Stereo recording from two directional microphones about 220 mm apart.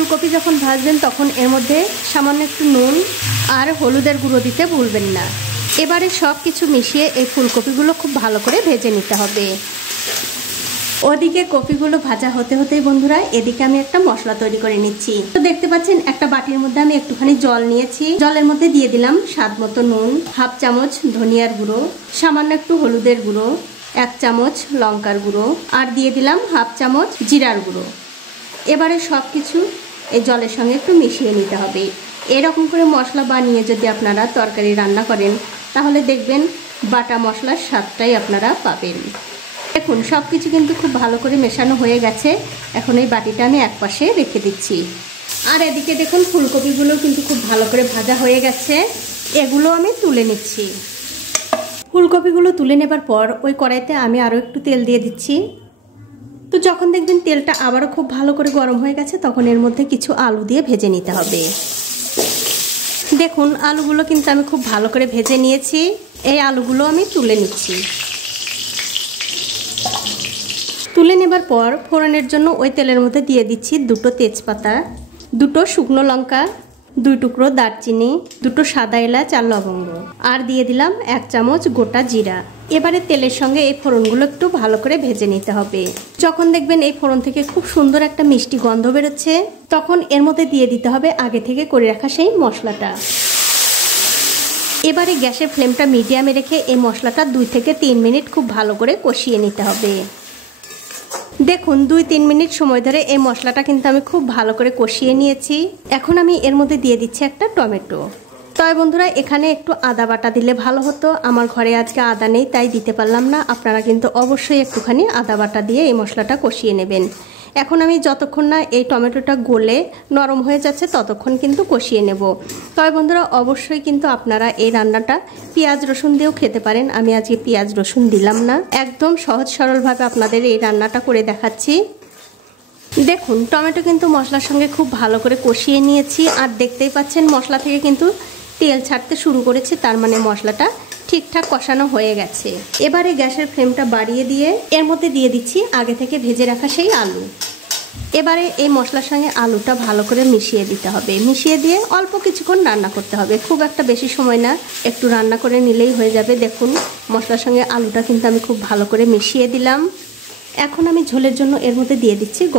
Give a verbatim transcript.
ফুলকপি যখন ভাজবেন তখন এর মধ্যে সামান্য একটু নুন আর হলুদের গুঁড়ো দিতে ভুলবেন না। এবারে সব কিছু মিশিয়ে এই ফুলকপিগুলো খুব ভালো করে ভেজে নিতে হবে। ওদিকে কপিগুলো ভাজা হতে হতেই বন্ধুরা এদিকে আমি একটা মশলা তৈরি করে নিচ্ছি। তো দেখতে পাচ্ছেন একটা বাটির মধ্যে আমি একটুখানি জল নিয়েছি। জলের মধ্যে দিয়ে দিলাম স্বাদ মতো নুন, হাফ চামচ ধনিয়ার গুঁড়ো, সামান্য একটু হলুদের গুঁড়ো, এক চামচ লঙ্কার গুঁড়ো আর দিয়ে দিলাম হাফ চামচ জিরার গুঁড়ো। এবারে সব কিছু এই জলের সঙ্গে একটু মিশিয়ে নিতে হবে। এরকম করে মশলা বানিয়ে যদি আপনারা তরকারি রান্না করেন তাহলে দেখবেন বাটা মশলার স্বাদটাই আপনারা পাবেন। দেখুন সব কিছু কিন্তু খুব ভালো করে মেশানো হয়ে গেছে। এখন এই বাটিটা আমি এক পাশে রেখে দিচ্ছি। আর এদিকে দেখুন ফুলকপিগুলো কিন্তু খুব ভালো করে ভাজা হয়ে গেছে, এগুলো আমি তুলে নিচ্ছি। ফুলকপিগুলো তুলে নেবার পর ওই কড়াইতে আমি আরও একটু তেল দিয়ে দিচ্ছি। তো যখন দেখবেন তেলটা আবারও খুব ভালো করে গরম হয়ে গেছে তখন এর মধ্যে কিছু আলু দিয়ে ভেজে নিতে হবে। দেখুন আলুগুলো কিন্তু আমি খুব ভালো করে ভেজে নিয়েছি। এই আলুগুলো আমি তুলে নিচ্ছি। তুলে নেবার পর ফোড়নের জন্য ওই তেলের মধ্যে দিয়ে দিচ্ছি দুটো তেজপাতা, দুটো শুকনো লঙ্কা, দুই টুকরো দারচিনি, দুটো সাদা এলাচ আর লবঙ্গ আর দিয়ে দিলাম এক চামচ গোটা জিরা। এবারে তেলের সঙ্গে এই ফোড়নগুলো একটু ভালো করে ভেজে নিতে হবে। যখন দেখবেন এই ফোড়ন থেকে খুব সুন্দর একটা মিষ্টি গন্ধ বেরোচ্ছে তখন এর মধ্যে দিয়ে দিতে হবে আগে থেকে করে রাখা সেই মশলাটা। এবারে গ্যাসের ফ্লেমটা মিডিয়ামে রেখে এই মশলাটা দুই থেকে তিন মিনিট খুব ভালো করে কষিয়ে নিতে হবে। দেখুন দুই তিন মিনিট সময় ধরে এই মশলাটা কিন্তু আমি খুব ভালো করে কষিয়ে নিয়েছি। এখন আমি এর মধ্যে দিয়ে দিচ্ছি একটা টমেটো। তবে বন্ধুরা এখানে একটু আদা বাটা দিলে ভালো হতো, আমার ঘরে আজকে আদা নেই তাই দিতে পারলাম না। আপনারা কিন্তু অবশ্যই একটুখানি আদা বাটা দিয়ে এই মশলাটা কষিয়ে নেবেন। এখন আমি যতক্ষণ না এই টমেটোটা গলে নরম হয়ে যাচ্ছে ততক্ষণ কিন্তু কষিয়ে নেব। তবে বন্ধুরা অবশ্যই কিন্তু আপনারা এই রান্নাটা পেঁয়াজ রসুন দিয়েও খেতে পারেন। আমি আজকে পেঁয়াজ রসুন দিলাম না, একদম সহজ সরলভাবে আপনাদের এই রান্নাটা করে দেখাচ্ছি। দেখুন টমেটো কিন্তু মশলার সঙ্গে খুব ভালো করে কষিয়ে নিয়েছি আর দেখতেই পাচ্ছেন মশলা থেকে কিন্তু তেল ছাড়তে শুরু করেছে, তার মানে মশলাটা ঠিকঠাক কষানো হয়ে গেছে। এবারে গ্যাসের ফ্লেমটা বাড়িয়ে দিয়ে এর মধ্যে দিয়ে দিচ্ছি আগে থেকে ভেজে রাখা সেই আলু। এবারে এই মশলার সঙ্গে আলুটা ভালো করে মিশিয়ে দিতে হবে। মিশিয়ে দিয়ে অল্প কিছুক্ষণ রান্না করতে হবে, খুব একটা বেশি সময় না, একটু রান্না করে নিলেই হয়ে যাবে। দেখুন মশলার সঙ্গে আলুটা কিন্তু আমি খুব ভালো করে মিশিয়ে দিলাম। এখন আমি ঝোলের জন্য এর মধ্যে দিয়ে দিচ্ছি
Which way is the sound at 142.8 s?
40° right (ahead or behind).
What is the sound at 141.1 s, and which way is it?
Frying, 45° right (ahead or behind).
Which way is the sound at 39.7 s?
45° right (ahead or behind).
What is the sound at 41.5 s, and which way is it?
Speech, 45° right (ahead or behind).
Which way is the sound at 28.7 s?
45° right (ahead or behind).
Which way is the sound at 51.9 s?
30° right (ahead or behind).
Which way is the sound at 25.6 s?
45° right (ahead or behind).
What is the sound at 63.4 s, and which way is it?
A woman's voice, 45° right (ahead or behind).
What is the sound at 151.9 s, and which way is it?
Frying, 50° right (ahead or behind).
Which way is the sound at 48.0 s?
45° right (ahead or behind).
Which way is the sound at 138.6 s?
45° right (ahead or behind).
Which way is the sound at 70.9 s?
30° right (ahead or behind).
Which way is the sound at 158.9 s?
50° right (ahead or behind).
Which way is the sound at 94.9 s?
40° right (ahead or behind).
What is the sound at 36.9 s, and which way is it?
Speech, 45° right (ahead or behind).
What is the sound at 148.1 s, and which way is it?
Frying, 45° right (ahead or behind).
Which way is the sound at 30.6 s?
45° right (ahead or behind).